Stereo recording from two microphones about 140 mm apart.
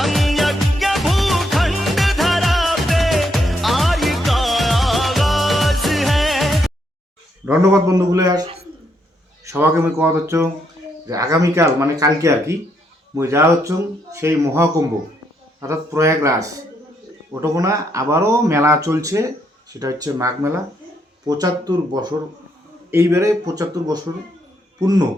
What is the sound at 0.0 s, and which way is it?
Music, centre (ahead or behind).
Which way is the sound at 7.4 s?
25° right (ahead or behind).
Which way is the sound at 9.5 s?
15° right (ahead or behind).